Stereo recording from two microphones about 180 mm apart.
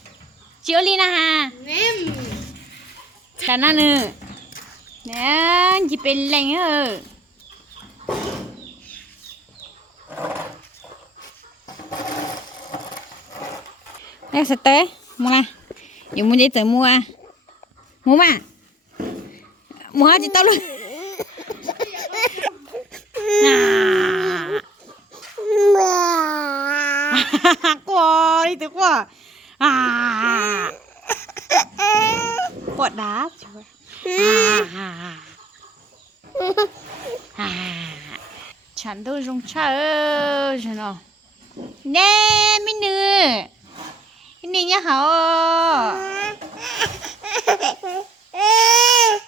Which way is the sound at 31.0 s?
15° left (ahead or behind).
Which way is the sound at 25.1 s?
Centre (ahead or behind).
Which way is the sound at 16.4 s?
40° left (ahead or behind).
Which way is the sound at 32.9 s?
5° right (ahead or behind).